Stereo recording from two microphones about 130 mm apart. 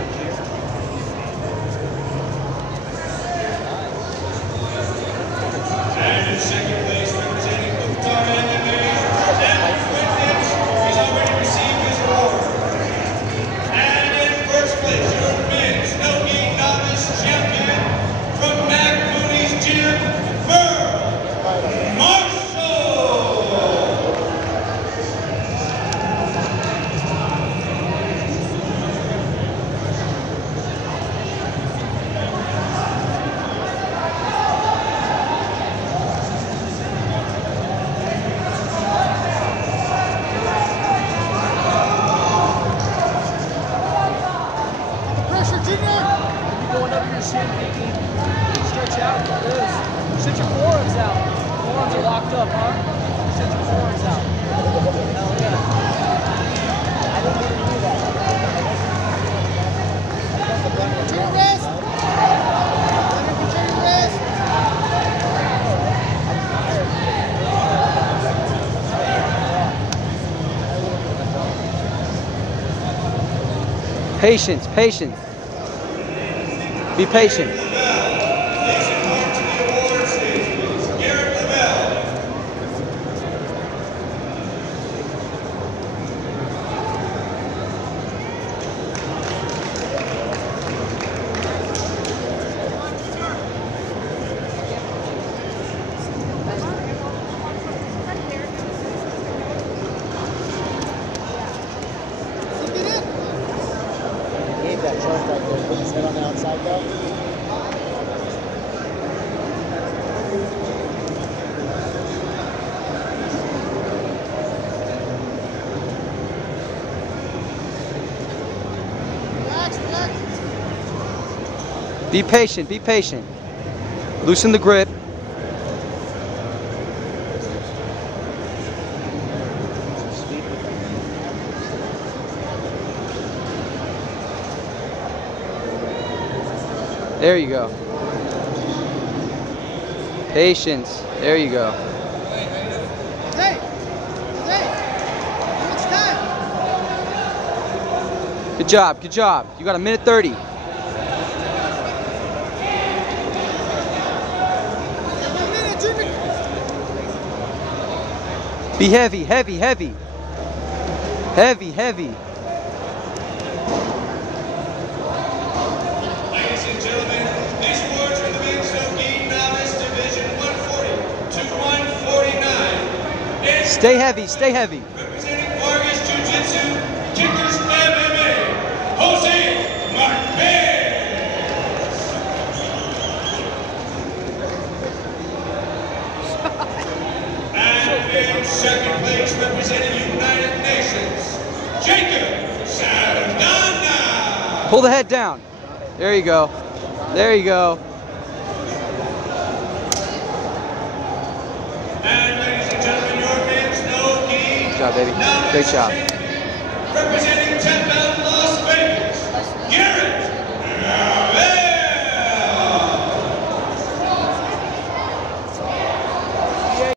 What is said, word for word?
Stretch out, good. Sit your forearms out. Forearms are locked up, huh? Sit your forearms out. Hell yeah. I didn't even do that. Control your wrist. Control your wrist. Patience, patience. Be patient. That trust right there, put his head on the outside though. Relax, relax. Be patient, be patient. Loosen the grip. There you go. Patience. There you go. Hey! Hey! It's time! Good job, good job. You got a minute thirty. Be heavy, heavy, heavy. Heavy, heavy. Stay heavy, stay heavy. Representing Vargas Jiu-Jitsu, Kickers M M A, Jose Marquez. And in second place, representing United Nations, Jacob Saldana. Pull the head down. There you go. There you go. Good job, baby. Great job. Representing ten pound Las Vegas, Garrett Lavelle.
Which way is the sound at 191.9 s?
30° right (ahead or behind).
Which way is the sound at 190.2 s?
30° right (ahead or behind).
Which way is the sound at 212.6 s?
25° right (ahead or behind).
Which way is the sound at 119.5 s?
35° right (ahead or behind).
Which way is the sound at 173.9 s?
10° right (ahead or behind).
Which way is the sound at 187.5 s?
30° right (ahead or behind).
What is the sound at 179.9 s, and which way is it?
Music, 30° right (ahead or behind).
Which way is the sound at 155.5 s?
35° right (ahead or behind).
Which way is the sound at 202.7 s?
25° right (ahead or behind).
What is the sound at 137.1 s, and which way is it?
Speech, 10° right (ahead or behind).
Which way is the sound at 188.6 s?
25° right (ahead or behind).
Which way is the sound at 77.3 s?
30° right (ahead or behind).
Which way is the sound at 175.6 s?
25° right (ahead or behind).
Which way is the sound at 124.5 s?
Centre (ahead or behind).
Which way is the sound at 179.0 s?
30° right (ahead or behind).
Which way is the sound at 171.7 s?
35° right (ahead or behind).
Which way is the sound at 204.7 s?
30° right (ahead or behind).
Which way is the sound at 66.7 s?
15° right (ahead or behind).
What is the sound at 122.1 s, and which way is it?
Speech, centre (ahead or behind).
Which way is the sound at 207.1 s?
25° right (ahead or behind).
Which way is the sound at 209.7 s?
25° right (ahead or behind).